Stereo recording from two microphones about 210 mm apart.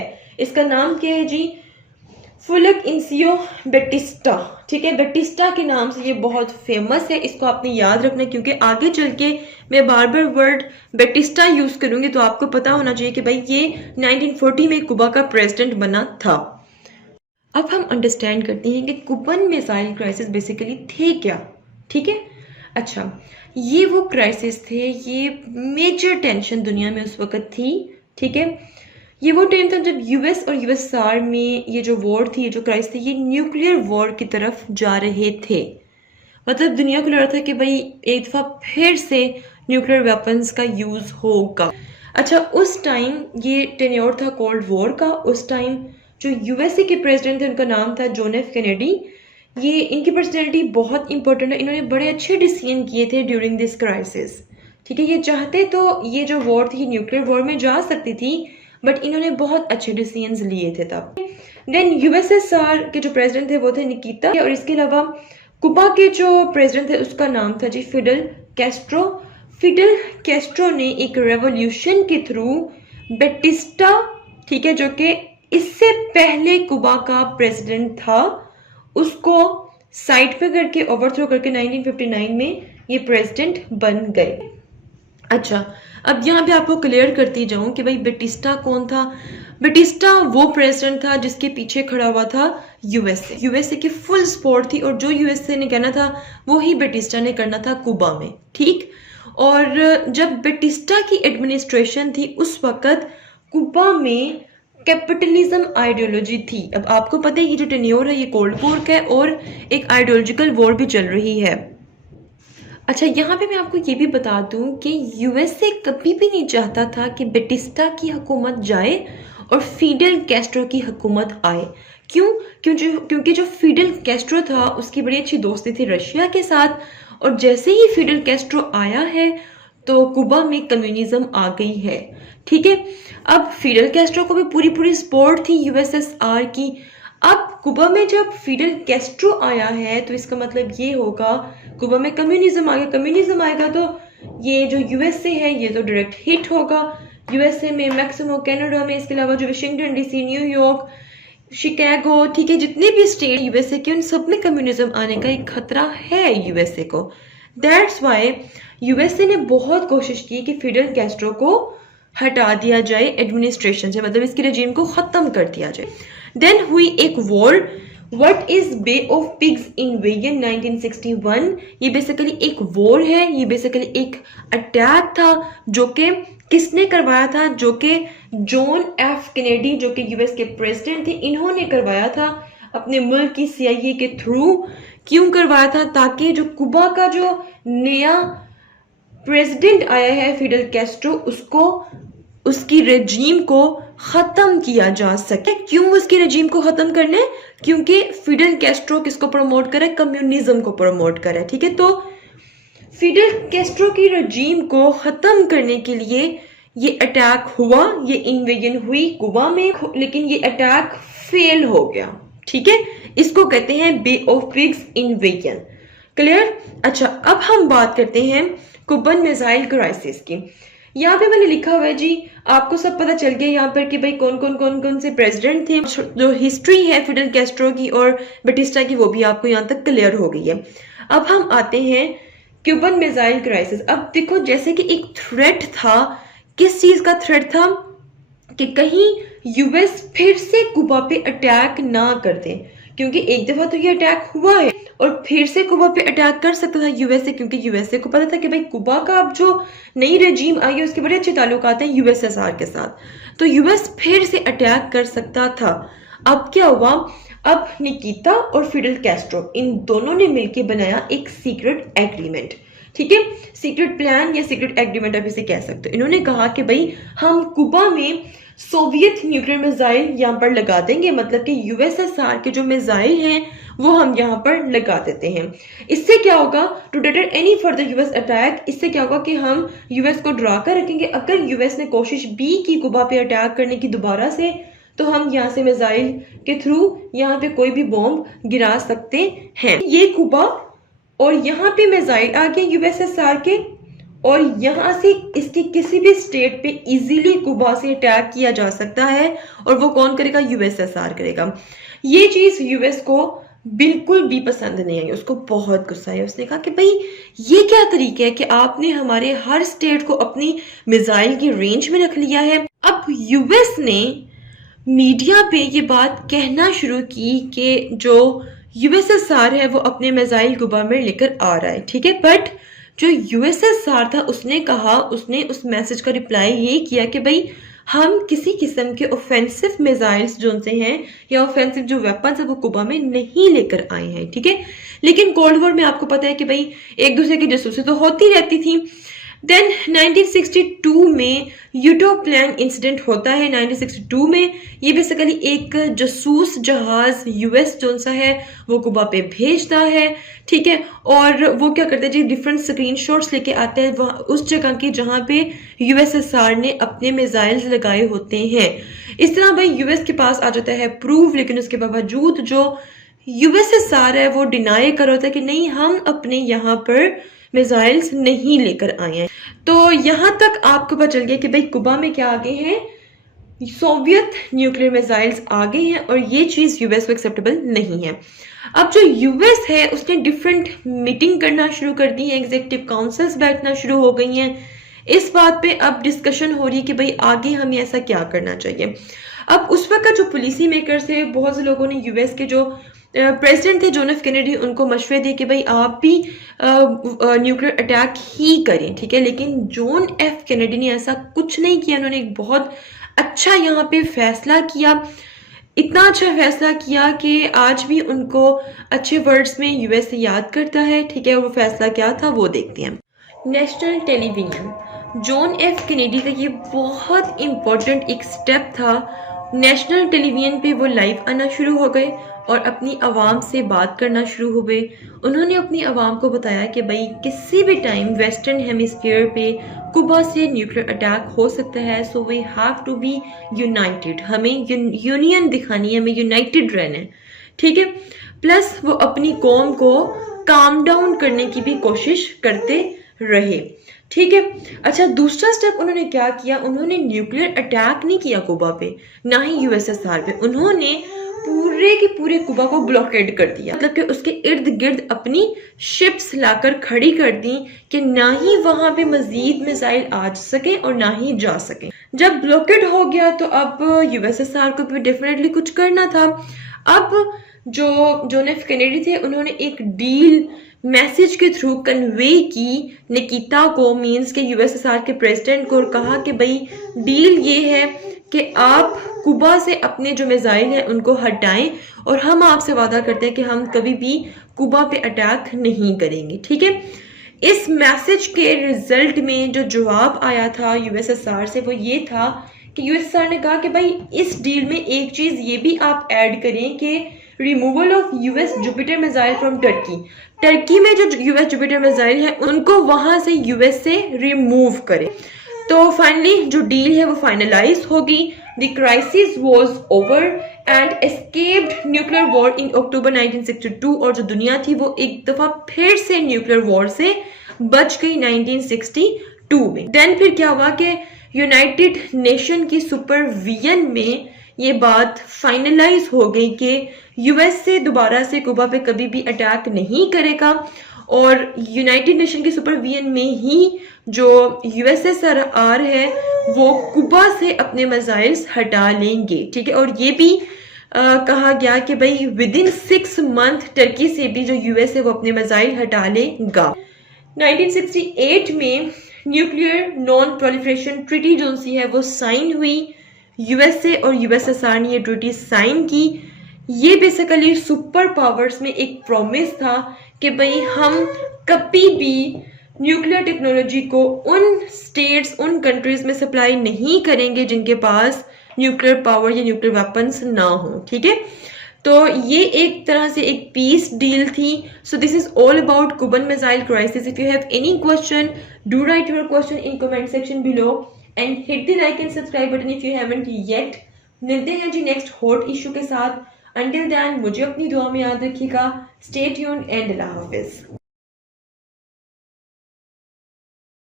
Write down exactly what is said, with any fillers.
इसका नाम क्या है जी? फुलक-इंसियो बैटिस्टा। ठीक है, बैटिस्टा के नाम से ये बहुत फेमस है, इसको आपने याद रखना, क्योंकि आगे चल के मैं बार बार वर्ड बैटिस्टा यूज करूंगी तो आपको पता होना चाहिए कि भाई ये नाइनटीन फोर्टी में कुबा का प्रेसिडेंट बना था। अब हम अंडरस्टैंड करते हैं कि कुबन मिसाइल क्राइसिस बेसिकली थे क्या। ठीक है, अच्छा, ये वो क्राइसिस थे, ये मेजर टेंशन दुनिया में उस वक्त थी। ठीक है, ये वो टाइम था जब यूएस और यूएसआर में ये जो वॉर थी, ये जो क्राइसिस थी, ये न्यूक्लियर वॉर की तरफ जा रहे थे। मतलब दुनिया को लग रहा था कि भाई एक दफ़ा फिर से न्यूक्लियर वेपन्स का यूज़ होगा। अच्छा, उस टाइम ये टेन्योर था कोल्ड वॉर का। उस टाइम जो यूएसए के प्रेसिडेंट थे उनका नाम था जॉन एफ कैनेडी। ये इनकी पर्सनैलिटी बहुत इंपॉर्टेंट है, इन्होंने बड़े अच्छे डिसीजन किए थे ड्यूरिंग दिस क्राइसिस। ठीक है, ये चाहते तो ये जो वॉर थी न्यूक्लियर वॉर में जा सकती थी, बट इन्होंने बहुत अच्छे डिसीजंस लिए थे तब। देन यूएसएसआर के जो प्रेसिडेंट थे वो थे निकिता, और इसके अलावा कुबा के जो प्रेसिडेंट थे उसका नाम था जी फिडेल कैस्ट्रो। फिडेल कैस्ट्रो ने एक रेवोल्यूशन के थ्रू बैटिस्टा, ठीक है, जो कि इससे पहले कुबा का प्रेसिडेंट था, उसको साइड पे करके ओवरथ्रो करके नाइनटीन फिफ्टी नाइन में ये प्रेसिडेंट बन गए। अच्छा, अब यहाँ पे आपको क्लियर करती जाऊं कि भाई बैटिस्टा कौन था। बैटिस्टा वो प्रेसिडेंट था जिसके पीछे खड़ा हुआ था यूएसए। यूएसए की फुल सपोर्ट थी, और जो यूएसए ने कहना था वो ही बैटिस्टा ने करना था कुबा में। ठीक, और जब बैटिस्टा की एडमिनिस्ट्रेशन थी उस वक्त कुबा में कैपिटलिज्म आइडियोलॉजी थी। अब आपको पता है ये जो टेन्योर है ये कोल्ड वॉर का है, और एक आइडियोलॉजिकल वॉर भी चल रही है। अच्छा, यहाँ पे मैं आपको ये भी बता दूं कि यूएसए कभी भी नहीं चाहता था कि बैटिस्टा की हुकूमत जाए और फिडेल कैस्ट्रो की हुकूमत आए। क्यों? क्योंकि क्योंकि जो फिडेल कैस्ट्रो था उसकी बड़ी अच्छी दोस्ती थी रशिया के साथ, और जैसे ही फिडेल कैस्ट्रो आया है तो कुबा में कम्युनिज्म आ गई है। ठीक है, अब फिडेल कैस्ट्रो को भी पूरी पूरी सपोर्ट थी यूएसएसआर की। अब कुबा में जब फिडेल कैस्ट्रो आया है तो इसका मतलब ये होगा कुबा में कम्युनिज्म आ गया। कम्युनिज्म आएगा तो ये जो यूएसए है ये तो डायरेक्ट हिट होगा। यूएसए में, मैक्सिमो, कनाडा में, इसके अलावा जो वाशिंगटन डीसी, न्यूयॉर्क, शिकागो, ठीक है, जितने भी स्टेट यूएसए के उन सब में कम्युनिज्म आने का एक खतरा है यूएसए को। दैट्स वाई यूएसए ने बहुत कोशिश की कि फिडेल कैस्ट्रो को हटा दिया जाए एडमिनिस्ट्रेशन से, मतलब इसके रजीम को खत्म कर दिया जाए। देन हुई एक war, what is bay of pigs invasion nineteen sixty one. ये बेसिकली एक वॉर है, ये बेसिकली एक अटैक था जो कि किसने करवाया था, जो कि जॉन एफ कैनेडी जो कि यूएस के प्रेसिडेंट थे, इन्होंने करवाया था अपने मुल्क की सीआईए के थ्रू। क्यों करवाया था? ताकि जो कुबा का जो नया प्रेसिडेंट आया है फिडेल कैस्ट्रो, उसको उसकी रजीम को ख़त्म किया जा सके। क्यों उसकी रजीम को ख़त्म करना है? क्योंकि फिडेल कैस्ट्रो किसको प्रमोट करे? कम्युनिज्म को प्रमोट करे, ठीक है। तो फिडेल कैस्ट्रो की रजीम को ख़त्म करने के लिए ये अटैक हुआ, ये इन्वेजन हुई कुबा में, लेकिन ये अटैक फेल हो गया, ठीक है। इसको कहते हैं बे ऑफ पिग्स इन्वेजन। क्लियर? अच्छा, अब हम बात करते हैं कुबन मिसाइल क्राइसिस की। यहाँ पे मैंने लिखा हुआ है जी, आपको सब पता चल गया यहाँ पर कि भाई कौन कौन कौन कौन से प्रेसिडेंट थे। जो हिस्ट्री है फिडेल कैस्ट्रो की और बटिस्टा की वो भी आपको यहाँ तक क्लियर हो गई है। अब हम आते हैं क्यूबन मिसाइल क्राइसिस। अब देखो, जैसे कि एक थ्रेट था, किस चीज का थ्रेट था? कि कहीं यूएस फिर से कुबा पे अटैक ना कर दे, क्योंकि एक दफा तो ये अटैक हुआ है और फिर से कुबा पे अटैक कर सकता था यूएसए, क्योंकि यूएसए को पता था कि भाई कुबा का अब जो नई रजीम आई है उसके बड़े अच्छे ताल्लुकात हैं यूएसएसआर के साथ, तो यूएस फिर से अटैक कर सकता था। अब क्या हुआ? अब निकिता और फिडेल कैस्ट्रो इन दोनों ने मिलकर बनाया एक सीक्रेट एग्रीमेंट, ठीक है, सीक्रेट प्लान या सीक्रेट एग्रीमेंट आप इसे कह सकते हो। इन्होंने कहा कि भाई हम कुबा में सोवियत न्यूक्लियर मिसाइल यहाँ पर लगा देंगे, मतलब कि यूएसएसआर के जो मिसाइल हैं वो हम यहाँ पर लगा देते हैं। इससे क्या होगा? To deter any further US attack, इससे क्या होगा कि हम यूएस को डरा कर रखेंगे। अगर यूएस ने कोशिश भी की कुबा पे अटैक करने की दोबारा से, तो हम यहाँ से मिसाइल के थ्रू यहाँ पे कोई भी बॉम्ब गिरा सकते हैं। ये कुबा और यहाँ पे मिसाइल आ गए यूएसएसआर के, और यहाँ से इसकी किसी भी स्टेट पे इजीली कुबा से अटैक किया जा सकता है, और वो कौन करेगा? यूएसएसआर करेगा। ये चीज यूएस को बिल्कुल भी पसंद नहीं आई, उसको बहुत गुस्सा है। उसने कहा कि भाई ये क्या तरीका है कि आपने हमारे हर स्टेट को अपनी मिसाइल की रेंज में रख लिया है। अब यूएस ने मीडिया पे ये बात कहना शुरू की कि जो यूएसएसआर है वो अपने मिसाइल कुबा में लेकर आ रहा है, ठीक है। बट जो यूएसएसआर था उसने कहा, उसने उस मैसेज का रिप्लाई ये किया कि भाई हम किसी किस्म के ऑफेंसिव मिसाइल्स जो उनसे हैं या ऑफेंसिव जो वेपन्स है वो कुबा में नहीं लेकर आए हैं, ठीक है। लेकिन कोल्ड वॉर में आपको पता है कि भाई एक दूसरे की जासूसी तो होती रहती थी। देन नाइनटीन सिक्सटी टू में यूटो प्लान इंसिडेंट होता है। नाइनटीन सिक्सटी टू में ये बेसिकली एक जासूस जहाज यूएस जो सा है वो कुबा पे भेजता है, ठीक है। और वो क्या करते हैं जी, डिफरेंट स्क्रीनशॉट्स लेके आते हैं उस जगह की जहां पे यूएसएसआर ने अपने मिसाइल्स लगाए होते हैं। इस तरह भाई यूएस के पास आ जाता है प्रूफ, लेकिन उसके बावजूद जो यूएसएसआर है वो डिनाई कर होता है कि नहीं, हम अपने यहाँ पर मिसाइल्स नहीं लेकर आए हैं। तो यहां तक आपको पता चल गया कि भाई कुबा में क्या आगे हैं, सोवियत न्यूक्लियर मिसाइल्स आगे हैं और ये चीज यूएस को एक्सेप्टेबल नहीं है। अब जो यूएस है उसने डिफरेंट मीटिंग करना शुरू कर दी है, एग्जीक्यूटिव काउंसिल्स बैठना शुरू हो गई हैं। इस बात पे अब डिस्कशन हो रही है कि भाई आगे हमें ऐसा क्या करना चाहिए। अब उस वक्त जो पॉलिसी मेकर्स थे, बहुत से लोगों ने यूएस के जो प्रेसिडेंट थे जॉन एफ कैनेडी, उनको मशवरे दिए कि भाई आप भी न्यूक्लियर अटैक ही करें, ठीक है। लेकिन जॉन एफ कैनेडी ने ऐसा कुछ नहीं किया। उन्होंने एक बहुत अच्छा यहाँ पे फैसला किया, इतना अच्छा फैसला किया कि आज भी उनको अच्छे वर्ड्स में यूएस याद करता है, ठीक है। वो फैसला क्या था वो देखते हैं। National television, John F Kennedy का ये बहुत इंपॉर्टेंट एक स्टेप था। नेशनल टेलीविजन पे वो लाइव आना शुरू हो गए और अपनी आवाम से बात करना शुरू हो गए। उन्होंने अपनी आवाम को बताया कि भाई किसी भी टाइम वेस्टर्न हेमिस्फीयर पे कुबा से न्यूक्लियर अटैक हो सकता है, so we have to be united. हमें यूनियन दिखानी है, हमें यूनाइटेड रहना है, ठीक है। प्लस वो अपनी कौम को काम डाउन करने की भी कोशिश करते रहे, ठीक है। अच्छा, दूसरा स्टेप उन्होंने क्या किया, उन्होंने न्यूक्लियर अटैक नहीं किया कुबा पे, ना ही यूएसएसआर पे। उन्होंने पूरे के पूरे कुबा को ब्लॉकेड कर दिया, मतलब कि उसके इर्द गिर्द अपनी शिप्स लाकर खड़ी कर दी कि ना ही वहां पे मजीद मिसाइल आ सके और ना ही जा सके। जब ब्लॉकेड हो गया तो अब यूएसएसआर को भी डेफिनेटली कुछ करना था। अब जो जॉन एफ कैनेडी थे उन्होंने एक डील मैसेज के थ्रू कन्वे की निकिता को, मींस के यूएसएसआर के प्रेसिडेंट को, और कहा कि भाई डील ये है कि आप कुबा से अपने जो मिसाइल हैं उनको हटाएं और हम आपसे वादा करते हैं कि हम कभी भी कुबा पे अटैक नहीं करेंगे, ठीक है। इस मैसेज के रिजल्ट में जो जवाब आया था यूएसएसआर से वो ये था कि यूएसएसआर ने कहा कि भाई इस डील में एक चीज ये भी आप ऐड करें कि removal of US Jupiter missile from Turkey. Turkey में जो यूएस जुपिटर मिसाइल है उनको वहां से यूएस से रिमूव करें। तो फाइनली जो डील है वो फाइनलाइज होगी। The crisis was over and escaped nuclear war in October nineteen sixty two. और जो दुनिया थी वो एक दफा फिर से न्यूक्लियर वॉर से बच गई नाइनटीन सिक्सटी टू में। देन फिर क्या हुआ कि यूनाइटेड नेशन की सुपरविजन में ये बात फाइनलाइज हो गई कि यूएस से दोबारा से कुबा पे कभी भी अटैक नहीं करेगा और यूनाइटेड नेशन के सुपरविजन में ही जो यूएसएसआर है वो कुबा से अपने मिसाइल्स हटा लेंगे, ठीक है। और ये भी आ, कहा गया कि भाई with in six month Turkey से भी जो यूएस है वो अपने मिसाइल हटा लेगा। नाइनटीन सिक्सटी एट में न्यूक्लियर नॉन प्रोलिफरेशन ट्रीटी जो सी है वो साइन हुई यूएसए और यूएसएसआर ने ये ट्रीटी साइन की। ये बेसिकली सुपर पावर्स में एक प्रॉमिस था कि भाई हम कभी भी न्यूक्लियर टेक्नोलॉजी को उन स्टेट्स, उन कंट्रीज में सप्लाई नहीं करेंगे जिनके पास न्यूक्लियर पावर या न्यूक्लियर वेपन्स ना हो, ठीक है। तो ये एक तरह से एक पीस डील थी। So this is all about Cuban missile crisis. If you have any question, do right your question in comment section below and hit the like and subscribe button if you haven't yet. मिलते हैं जी next hot issue के साथ। Until then मुझे अपनी दुआ में याद रखिएगा। Stay tuned and Allah Hafiz.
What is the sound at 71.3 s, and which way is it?
A woman's voice, 50° right (ahead or behind).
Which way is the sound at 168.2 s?
45° right (ahead or behind).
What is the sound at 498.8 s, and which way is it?
A woman's voice, 50° right (ahead or behind).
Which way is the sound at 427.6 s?
55° right (ahead or behind).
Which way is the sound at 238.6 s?
55° right (ahead or behind).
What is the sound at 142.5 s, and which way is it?
A woman's voice, 50° right (ahead or behind).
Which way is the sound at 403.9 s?
50° right (ahead or behind).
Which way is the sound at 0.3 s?
40° right (ahead or behind).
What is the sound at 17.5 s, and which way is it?
A woman's voice, 40° right (ahead or behind).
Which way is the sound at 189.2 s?
40° right (ahead or behind).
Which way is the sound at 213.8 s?
55° right (ahead or behind).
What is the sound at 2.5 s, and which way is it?
A woman's voice, 35° right (ahead or behind).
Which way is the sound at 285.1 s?
45° right (ahead or behind).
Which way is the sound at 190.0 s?
45° right (ahead or behind).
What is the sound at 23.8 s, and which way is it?
A woman's voice, 55° right (ahead or behind).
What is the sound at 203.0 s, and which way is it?
A woman's voice, 40° right (ahead or behind).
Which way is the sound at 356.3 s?
45° right (ahead or behind).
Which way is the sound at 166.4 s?
60° right (ahead or behind).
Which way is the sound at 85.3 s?
60° right (ahead or behind).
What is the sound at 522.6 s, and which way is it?
A woman's voice, 50° right (ahead or behind).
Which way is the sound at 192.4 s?
60° right (ahead or behind).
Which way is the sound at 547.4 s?
55° right (ahead or behind).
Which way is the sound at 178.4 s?
45° right (ahead or behind).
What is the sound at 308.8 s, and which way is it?
Speech, 45° right (ahead or behind).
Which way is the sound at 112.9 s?
45° right (ahead or behind).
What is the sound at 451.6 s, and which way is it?
A woman's voice, 45° right (ahead or behind).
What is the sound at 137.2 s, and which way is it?
A woman's voice, 60° right (ahead or behind).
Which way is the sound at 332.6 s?
55° right (ahead or behind).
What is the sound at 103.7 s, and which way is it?
A woman's voice, 40° right (ahead or behind).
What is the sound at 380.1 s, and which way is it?
A woman's voice, 50° right (ahead or behind).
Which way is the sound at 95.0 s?
55° right (ahead or behind).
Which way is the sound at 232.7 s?
45° right (ahead or behind).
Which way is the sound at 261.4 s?
45° right (ahead or behind).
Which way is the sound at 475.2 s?
50° right (ahead or behind).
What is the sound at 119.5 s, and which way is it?
A woman's voice, 50° right (ahead or behind).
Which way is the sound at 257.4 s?
40° right (ahead or behind).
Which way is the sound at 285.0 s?
40° right (ahead or behind).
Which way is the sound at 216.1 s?
55° right (ahead or behind).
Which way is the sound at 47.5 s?
45° right (ahead or behind).